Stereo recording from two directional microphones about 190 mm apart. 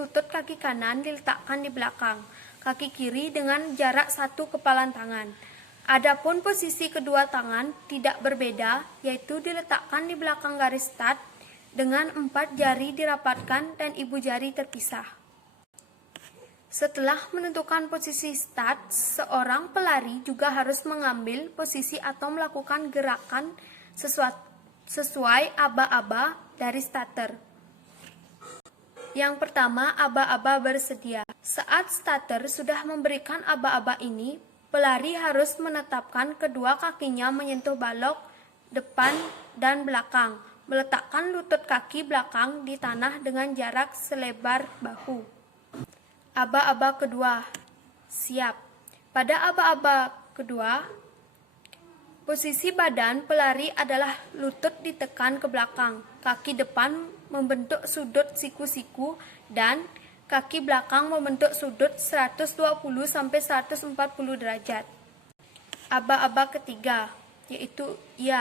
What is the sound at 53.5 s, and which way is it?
A woman's voice, 45° right (ahead or behind).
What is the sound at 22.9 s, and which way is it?
A woman's voice, 10° left (ahead or behind).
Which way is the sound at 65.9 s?
10° left (ahead or behind).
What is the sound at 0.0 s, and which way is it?
A woman's voice, 10° left (ahead or behind).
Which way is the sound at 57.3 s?
10° left (ahead or behind).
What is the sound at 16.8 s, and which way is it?
A woman's voice, 10° left (ahead or behind).